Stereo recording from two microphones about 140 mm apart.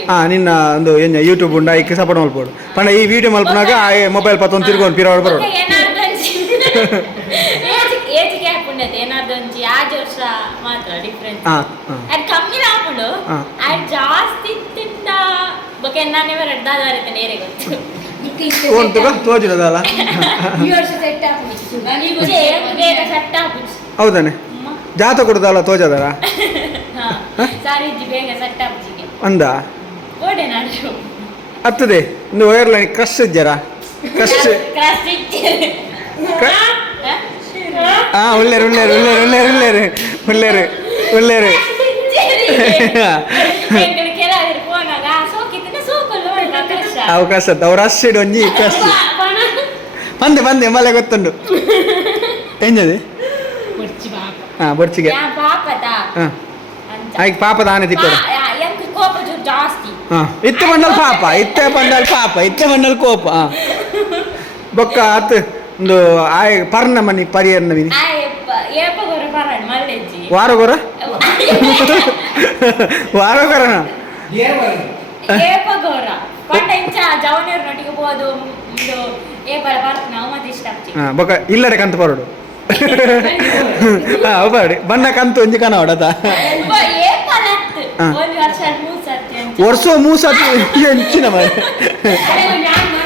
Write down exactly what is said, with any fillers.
ನಿನ್ನ ಒಂದು ಏನು ಯೂಟ್ಯೂಬ್ ಉಂಡ ಈಗ ಸಪೋರ್ಟ್ ಮಲ್ಪೋಡು ಪಂಡ ಈ ವಿಡಿಯೋ ಮಲ್ಪನಾಗ ಮೊಬೈಲ್ ಪತ್ತೊಂದು ತಿರ್ಕೊಂಡು ಪಿರವಡು ಬರೋಡು ತೋಜಿರೋದಲ್ಲ ಹೌದಾನೆ ಜಾತ ಕೊಡುದಲ್ಲ ತೋಜದಾರ ಅಂದ ಹತ್ತದೆ ಇಂದು ವೈರ್ಲೈನ್ ಕ್ರಶ್ ಇದ್ದಾರ ಕ್ರಶ್ ಹಾ ಉಳ್ಳೇರು ಉಳ್ಳೇರು ಉಳ್ಳೇರು ಉಳ್ಳೇರು ಉಳ್ಳೇರು ಉಳ್ಳೇರು ಅವಕಾಶ ಅವ್ರ ಅಷ್ಟಿಡು ಒಂಜಿ ಕ್ರಶ್ ಬಂದೆ ಬಂದೆ ಮಳೆ ಗೊತ್ತುಂಡು ಎಂಜದೆ ಹಾ ಬೊರ್ಚಿಗೆ ಆಯ್ಕೆ ಪಾಪದ ಆನೆ ತಿಕ್ಕೋದು ಇತ್ತೆ ಮಂಡಲ್ ಪಾಪ ಇತ್ತೆ ಮಂಡಲ್ ಪಾಪ ಇತ್ತೆ ಮಂಡಲ್ ಕೋಪ ಬೊಕ್ಕ ಅತ್ ಒಂದು ಆಯ್ ಪರ್ಣ ಮನಿ ಪರಿಯರ್ನ ವಿನಿ ವಾರಗೊರ ವಾರಗೊರನ ಬೊಕ್ಕ ಇಲ್ಲಡೆ ಕಂತು ಬರೋಡು ಬಾಡಿ ಬಣ್ಣ ಕಂತು ಒಂಜಿ ಕನ ಹೊಡತ ವರ್ಷ ಮೂಸತಿ ಹೆಂಚಿನ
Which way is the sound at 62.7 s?
50° left (ahead or behind).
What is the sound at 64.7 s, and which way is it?
A man's voice, 10° left (ahead or behind).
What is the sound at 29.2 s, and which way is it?
A man's voice, 20° left (ahead or behind).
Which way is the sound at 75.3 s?
10° left (ahead or behind).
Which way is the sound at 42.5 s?
5° left (ahead or behind).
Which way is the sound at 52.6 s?
35° left (ahead or behind).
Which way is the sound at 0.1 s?
15° left (ahead or behind).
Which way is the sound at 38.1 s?
25° left (ahead or behind).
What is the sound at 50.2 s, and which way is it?
A man's voice, 25° left (ahead or behind).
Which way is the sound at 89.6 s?
25° left (ahead or behind).